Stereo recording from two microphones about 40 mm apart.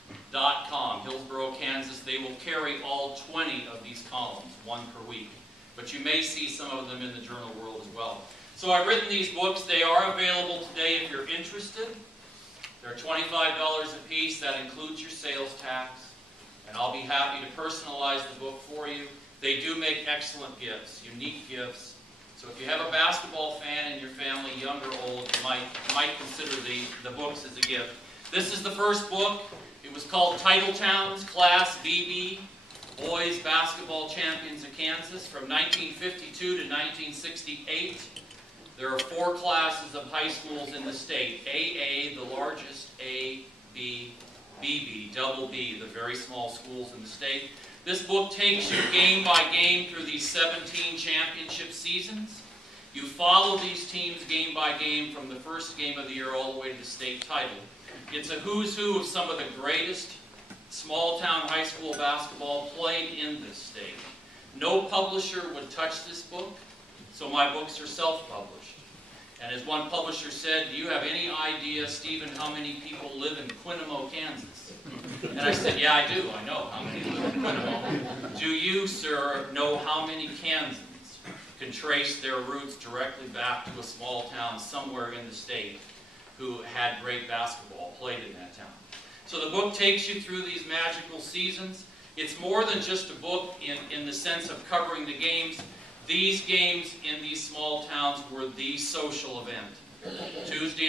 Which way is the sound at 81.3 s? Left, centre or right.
Centre.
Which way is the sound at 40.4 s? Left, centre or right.
Centre.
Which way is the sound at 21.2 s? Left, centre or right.
Centre.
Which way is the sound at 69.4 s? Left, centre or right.
Centre.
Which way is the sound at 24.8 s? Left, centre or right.
Left.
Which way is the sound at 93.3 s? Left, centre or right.
Centre.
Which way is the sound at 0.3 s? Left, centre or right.
Centre.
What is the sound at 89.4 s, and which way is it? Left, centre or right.
Speech, centre.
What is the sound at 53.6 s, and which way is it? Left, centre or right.
A man's voice, centre.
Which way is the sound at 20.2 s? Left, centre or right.
Centre.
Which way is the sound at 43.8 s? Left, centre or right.
Centre.